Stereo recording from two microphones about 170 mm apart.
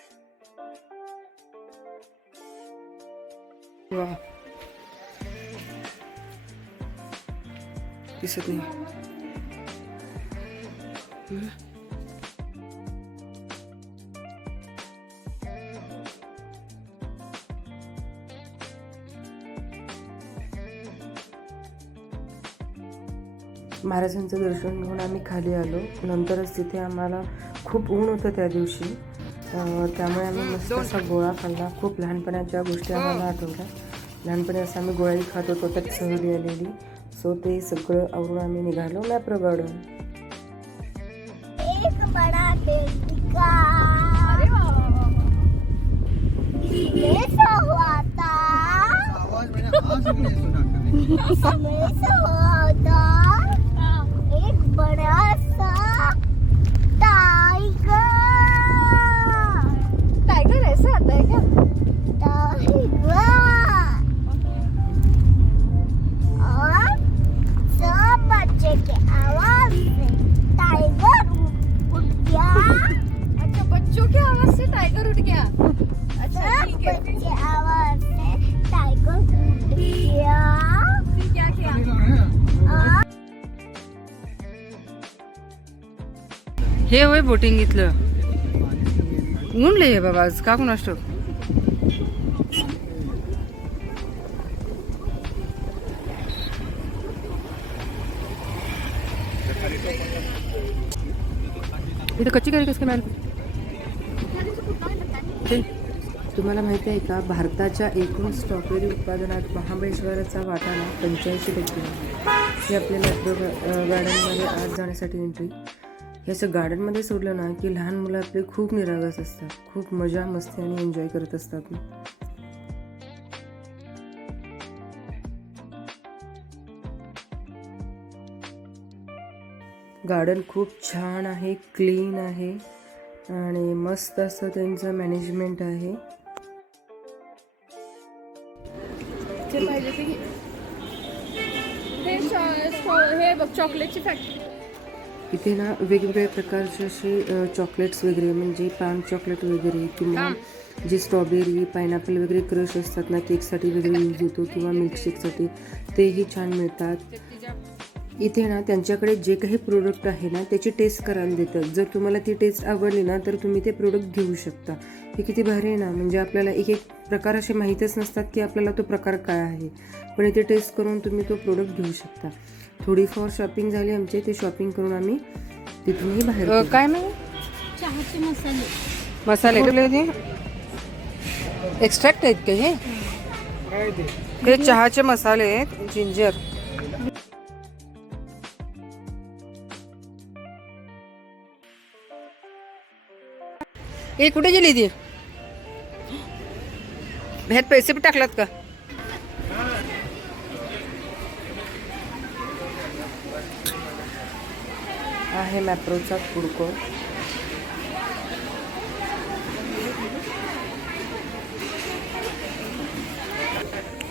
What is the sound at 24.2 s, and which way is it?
Speech, centre (ahead or behind).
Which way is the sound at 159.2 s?
15° right (ahead or behind).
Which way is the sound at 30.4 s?
15° left (ahead or behind).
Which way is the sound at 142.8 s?
65° right (ahead or behind).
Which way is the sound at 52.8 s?
Centre (ahead or behind).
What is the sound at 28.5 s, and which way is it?
Speech, centre (ahead or behind).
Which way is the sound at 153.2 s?
Centre (ahead or behind).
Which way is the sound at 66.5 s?
15° left (ahead or behind).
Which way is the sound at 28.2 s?
10° right (ahead or behind).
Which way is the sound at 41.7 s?
40° right (ahead or behind).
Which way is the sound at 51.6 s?
40° right (ahead or behind).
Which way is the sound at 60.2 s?
20° left (ahead or behind).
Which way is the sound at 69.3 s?
20° left (ahead or behind).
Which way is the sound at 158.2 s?
15° right (ahead or behind).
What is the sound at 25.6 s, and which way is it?
Speech, centre (ahead or behind).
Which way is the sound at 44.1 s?
Centre (ahead or behind).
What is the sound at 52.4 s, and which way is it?
Child singing, 20° right (ahead or behind).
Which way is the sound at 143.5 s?
45° right (ahead or behind).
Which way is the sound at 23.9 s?
20° right (ahead or behind).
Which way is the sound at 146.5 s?
10° right (ahead or behind).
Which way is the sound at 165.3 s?
10° right (ahead or behind).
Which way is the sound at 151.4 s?
Centre (ahead or behind).